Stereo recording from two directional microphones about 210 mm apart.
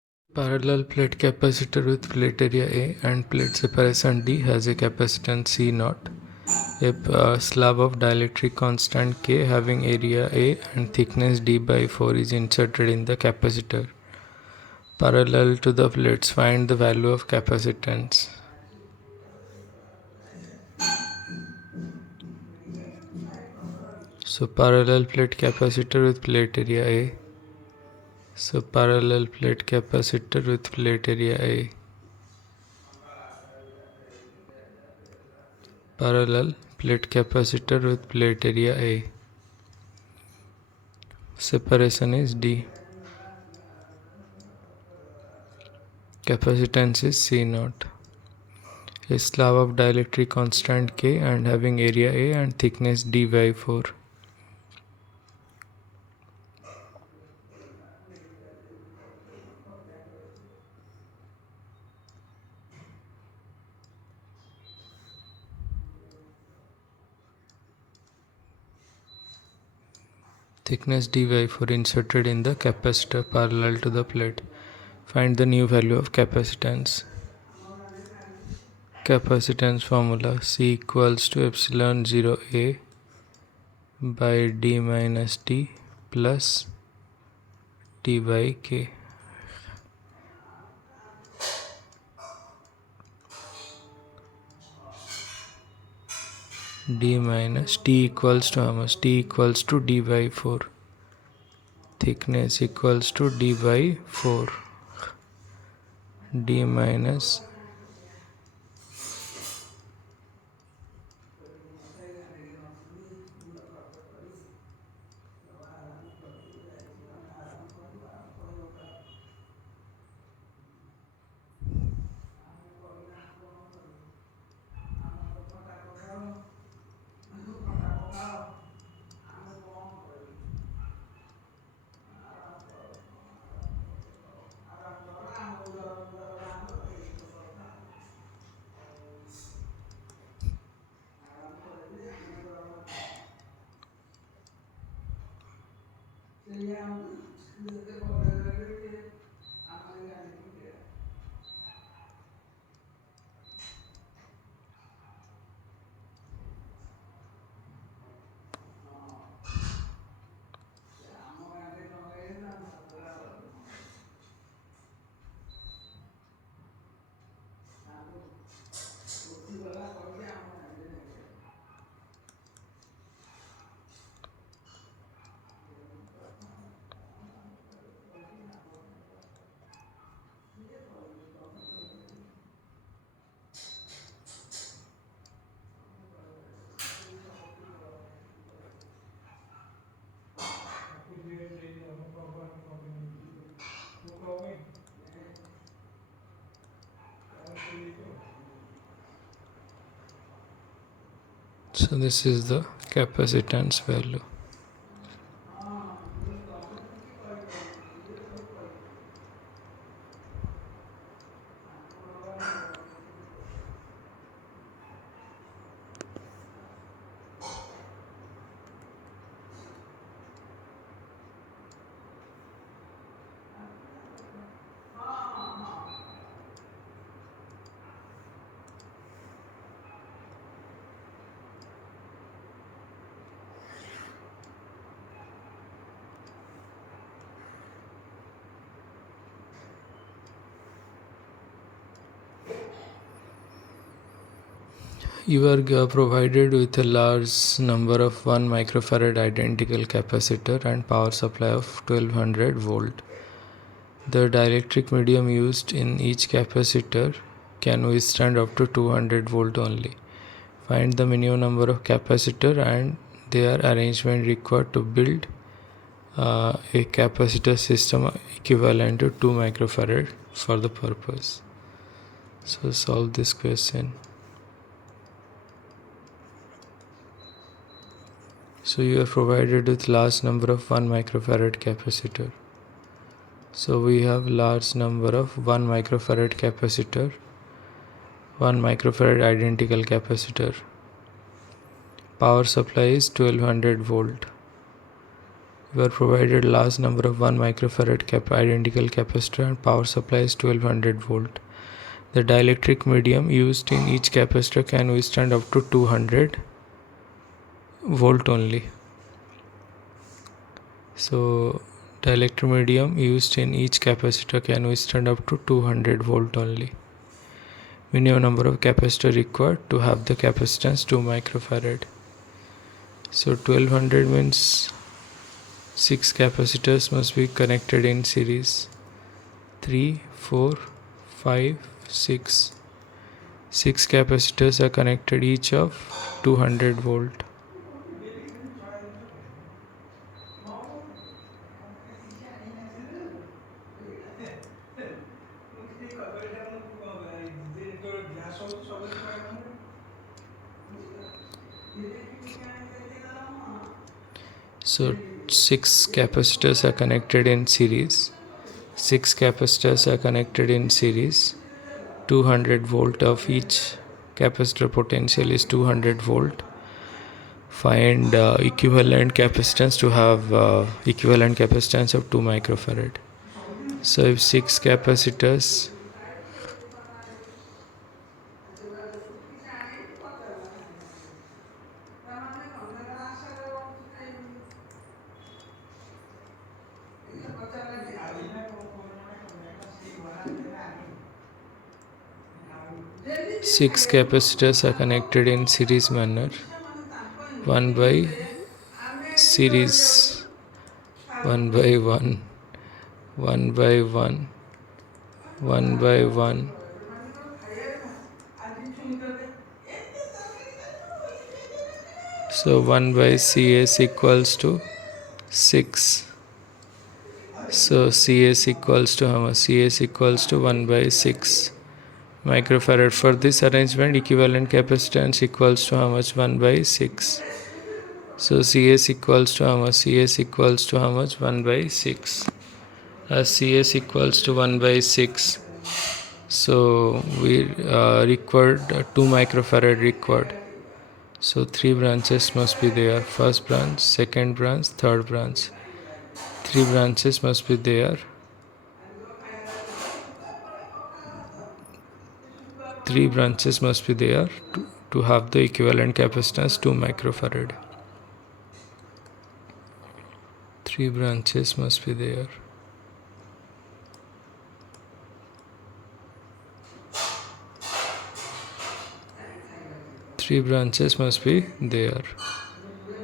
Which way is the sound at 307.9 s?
30° left (ahead or behind).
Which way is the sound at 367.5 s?
30° left (ahead or behind).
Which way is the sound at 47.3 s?
25° left (ahead or behind).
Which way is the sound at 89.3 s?
20° left (ahead or behind).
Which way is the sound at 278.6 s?
20° left (ahead or behind).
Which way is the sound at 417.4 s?
35° left (ahead or behind).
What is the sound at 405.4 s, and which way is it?
Speech, 30° left (ahead or behind).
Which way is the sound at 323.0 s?
25° left (ahead or behind).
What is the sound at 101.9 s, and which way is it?
Speech, 25° left (ahead or behind).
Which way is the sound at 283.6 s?
20° left (ahead or behind).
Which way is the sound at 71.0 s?
20° left (ahead or behind).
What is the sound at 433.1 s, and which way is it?
Speech, 10° left (ahead or behind).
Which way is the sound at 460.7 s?
35° left (ahead or behind).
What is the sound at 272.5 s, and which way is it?
Speech, 25° left (ahead or behind).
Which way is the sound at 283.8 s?
25° left (ahead or behind).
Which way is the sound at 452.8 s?
30° left (ahead or behind).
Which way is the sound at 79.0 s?
25° left (ahead or behind).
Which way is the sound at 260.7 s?
25° left (ahead or behind).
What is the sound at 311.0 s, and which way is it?
Speech, 25° left (ahead or behind).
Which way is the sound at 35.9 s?
25° left (ahead or behind).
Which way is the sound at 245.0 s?
20° left (ahead or behind).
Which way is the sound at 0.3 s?
5° left (ahead or behind).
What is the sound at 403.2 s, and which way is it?
Speech, 25° left (ahead or behind).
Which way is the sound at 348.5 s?
30° left (ahead or behind).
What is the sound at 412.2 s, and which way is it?
Speech, 35° left (ahead or behind).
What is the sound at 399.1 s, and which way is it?
Speech, 30° left (ahead or behind).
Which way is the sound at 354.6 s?
25° left (ahead or behind).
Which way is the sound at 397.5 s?
30° left (ahead or behind).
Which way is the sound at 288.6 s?
20° left (ahead or behind).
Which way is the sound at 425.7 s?
30° left (ahead or behind).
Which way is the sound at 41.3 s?
25° left (ahead or behind).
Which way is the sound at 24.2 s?
25° left (ahead or behind).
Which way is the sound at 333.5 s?
30° left (ahead or behind).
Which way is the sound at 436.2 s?
35° left (ahead or behind).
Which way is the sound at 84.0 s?
25° left (ahead or behind).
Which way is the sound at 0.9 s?
20° left (ahead or behind).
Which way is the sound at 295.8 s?
20° left (ahead or behind).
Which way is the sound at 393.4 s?
30° left (ahead or behind).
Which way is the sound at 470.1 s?
30° left (ahead or behind).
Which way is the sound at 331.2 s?
30° left (ahead or behind).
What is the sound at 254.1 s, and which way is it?
Speech, 25° left (ahead or behind).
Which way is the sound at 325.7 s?
30° left (ahead or behind).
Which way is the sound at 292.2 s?
20° left (ahead or behind).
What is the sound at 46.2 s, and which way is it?
Speech, 25° left (ahead or behind).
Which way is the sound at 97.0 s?
20° left (ahead or behind).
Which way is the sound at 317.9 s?
30° left (ahead or behind).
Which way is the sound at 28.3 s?
25° left (ahead or behind).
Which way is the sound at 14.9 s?
25° left (ahead or behind).